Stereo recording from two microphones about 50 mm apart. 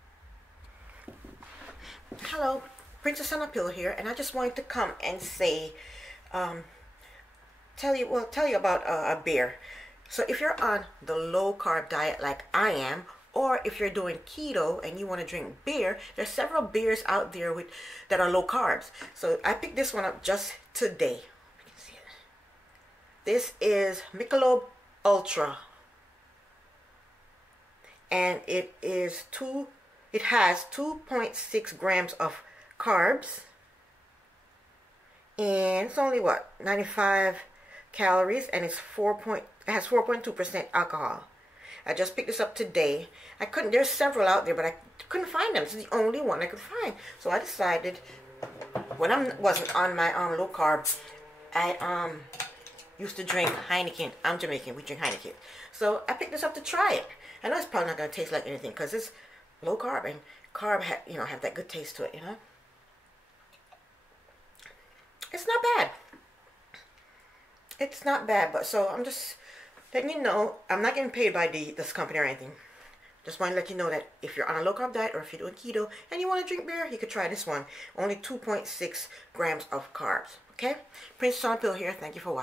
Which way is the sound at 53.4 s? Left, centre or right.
Centre.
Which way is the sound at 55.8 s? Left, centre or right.
Centre.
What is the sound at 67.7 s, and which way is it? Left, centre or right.
Speech, centre.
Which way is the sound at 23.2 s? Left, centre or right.
Centre.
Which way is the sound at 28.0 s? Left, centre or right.
Centre.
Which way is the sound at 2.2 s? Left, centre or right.
Centre.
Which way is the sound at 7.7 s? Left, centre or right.
Centre.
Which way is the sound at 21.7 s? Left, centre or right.
Centre.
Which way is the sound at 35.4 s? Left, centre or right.
Right.